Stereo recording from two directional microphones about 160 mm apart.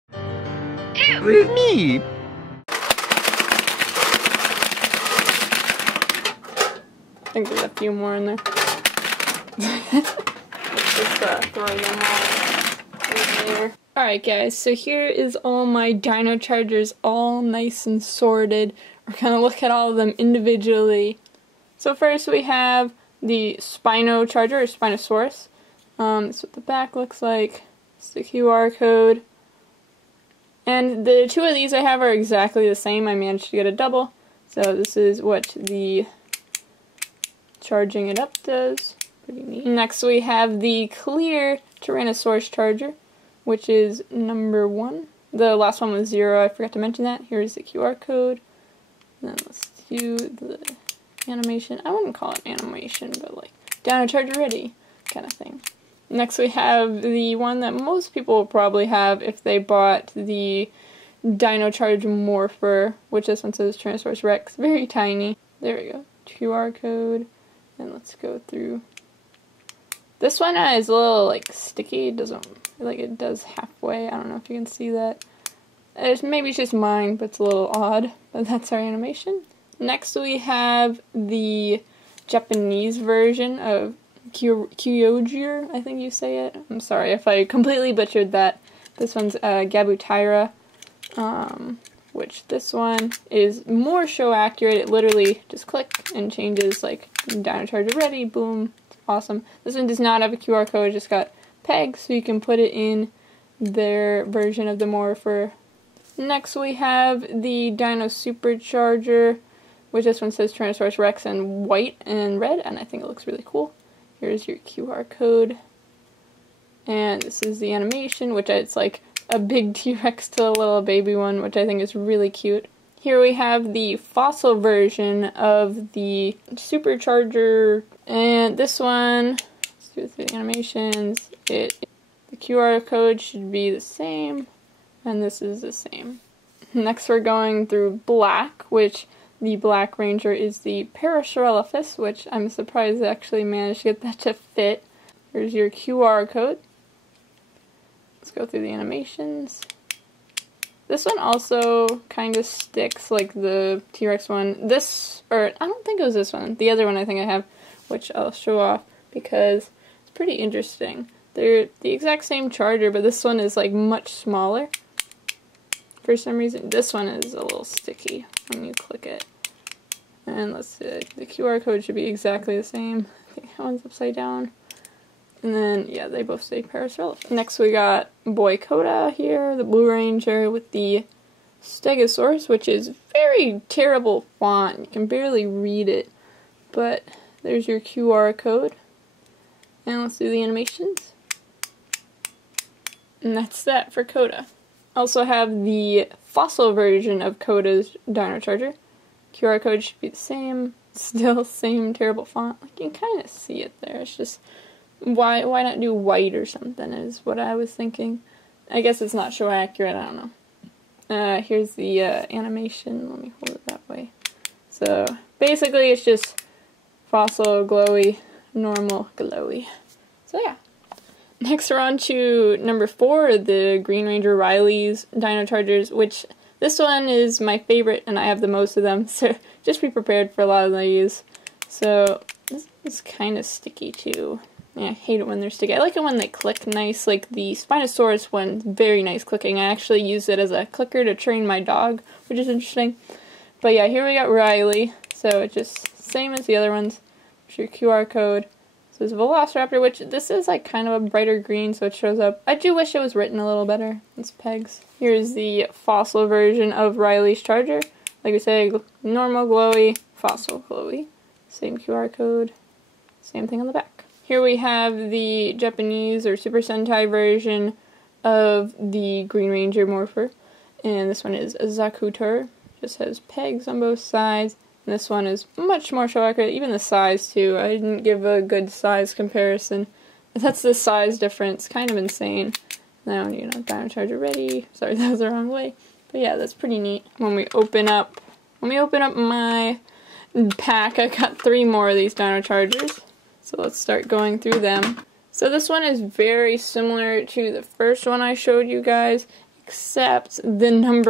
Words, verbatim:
Two. Me. I think there's a few more in there. Let's just uh, throw them all in there. Alright guys, so here is all my Dino Chargers all nice and sorted. We're going to look at all of them individually. So first we have the Spino Charger, or Spinosaurus. Um, that's what the back looks like. It's the Q R code. And the two of these I have are exactly the same. I managed to get a double. So this is what the charging it up does. Pretty neat. Next we have the clear Tyrannosaurus Charger, which is number one. The last one was zero, I forgot to mention that. Here's the Q R code. Then let's do the animation. I wouldn't call it animation, but like Dino Charger ready kind of thing. Next we have the one that most people will probably have if they bought the Dino Charge Morpher, which this one says Tyrannosaurus Rex. Very tiny. There we go. Q R code. And let's go through. This one is a little like sticky. It doesn't feel like it does halfway. I don't know if you can see that. It's, maybe it's just mine, but it's a little odd. But that's our animation. Next we have the Japanese version of Kyojir, I think you say it. I'm sorry if I completely butchered that. This one's uh, Gabutyra, um, which this one is more show accurate. It literally just click and changes like Dino Charger ready, boom, awesome. This one does not have a Q R code, it just got pegs, so you can put it in their version of the Morpher. Next we have the Dino Supercharger, which this one says Tyrannosaurus Rex in white and red, and I think it looks really cool. Here's your Q R code. And this is the animation, which it's like a big T-Rex to a little baby one, which I think is really cute. Here we have the fossil version of the Supercharger, and this one, let's do the animations, it, the Q R code should be the same, and this is the same. Next we're going through black, which the Black Ranger is the Parasaurolophus, which I'm surprised I actually managed to get that to fit. Here's your Q R code. Let's go through the animations. This one also kind of sticks like the T-Rex one. This, or I don't think it was this one. The other one I think I have, which I'll show off because it's pretty interesting. They're the exact same charger, but this one is like much smaller. For some reason, this one is a little sticky when you click it. And let's see, the Q R code should be exactly the same. Okay, that one's upside down. And then, yeah, they both say Paris relevant. Next we got Boy Koda here, the Blue Ranger with the Stegosaurus, which is very terrible font. You can barely read it. But there's your Q R code. And let's do the animations. And that's that for Koda. Also have the fossil version of Koda's Dino Charger. Q R code should be the same. Still same terrible font. Like, you can kind of see it there. It's just, why why not do white or something is what I was thinking. I guess it's not so accurate, I don't know. Uh, here's the uh, animation. Let me hold it that way. So, basically it's just fossil, glowy, normal, glowy. So yeah. Next we're on to number four, the Green Ranger Riley's Dino Chargers, which this one is my favorite and I have the most of them, so just be prepared for a lot of these. So this is kind of sticky too. Yeah, I hate it when they're sticky. I like it when they click nice, like the Spinosaurus one, very nice clicking. I actually use it as a clicker to train my dog, which is interesting. But yeah, here we got Riley, so it's just same as the other ones. Here's your Q R code. So it's Velociraptor, which this is like kind of a brighter green, so it shows up. I do wish it was written a little better. It's pegs. Here's the fossil version of Riley's Charger. Like I say, normal glowy, fossil glowy. Same Q R code, same thing on the back. Here we have the Japanese or Super Sentai version of the Green Ranger Morpher. And this one is Zakutor. Just has pegs on both sides. And this one is much more show accurate, even the size too. I didn't give a good size comparison. That's the size difference, kind of insane. Now, you know, Dino Charger ready. Sorry, that was the wrong way. But yeah, that's pretty neat. When we open up, when we open up my pack, I got three more of these Dino Chargers. So let's start going through them. So this one is very similar to the first one I showed you guys, except the number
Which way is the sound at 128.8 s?
5° right (ahead or behind).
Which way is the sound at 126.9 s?
35° right (ahead or behind).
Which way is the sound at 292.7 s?
Centre (ahead or behind).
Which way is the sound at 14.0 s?
40° right (ahead or behind).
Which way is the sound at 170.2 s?
10° right (ahead or behind).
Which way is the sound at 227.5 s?
15° right (ahead or behind).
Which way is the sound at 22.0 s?
10° right (ahead or behind).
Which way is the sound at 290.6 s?
15° right (ahead or behind).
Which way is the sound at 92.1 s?
10° right (ahead or behind).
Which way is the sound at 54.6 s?
10° right (ahead or behind).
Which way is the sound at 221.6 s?
15° right (ahead or behind).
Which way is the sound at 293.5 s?
15° right (ahead or behind).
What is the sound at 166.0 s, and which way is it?
Speech, 10° right (ahead or behind).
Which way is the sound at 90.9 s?
5° right (ahead or behind).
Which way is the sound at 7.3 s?
5° right (ahead or behind).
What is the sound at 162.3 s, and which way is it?
Speech, 10° right (ahead or behind).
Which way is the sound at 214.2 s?
Centre (ahead or behind).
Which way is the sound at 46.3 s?
10° right (ahead or behind).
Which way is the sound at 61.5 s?
10° right (ahead or behind).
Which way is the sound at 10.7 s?
5° left (ahead or behind).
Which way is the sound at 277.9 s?
15° right (ahead or behind).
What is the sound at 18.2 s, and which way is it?
Speech, 35° right (ahead or behind).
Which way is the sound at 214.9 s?
10° right (ahead or behind).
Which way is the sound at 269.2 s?
10° right (ahead or behind).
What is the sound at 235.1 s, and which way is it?
Speech, 15° right (ahead or behind).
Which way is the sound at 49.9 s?
5° right (ahead or behind).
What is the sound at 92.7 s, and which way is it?
Speech, 5° right (ahead or behind).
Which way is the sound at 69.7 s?
5° right (ahead or behind).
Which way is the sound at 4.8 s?
5° left (ahead or behind).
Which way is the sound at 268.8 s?
30° right (ahead or behind).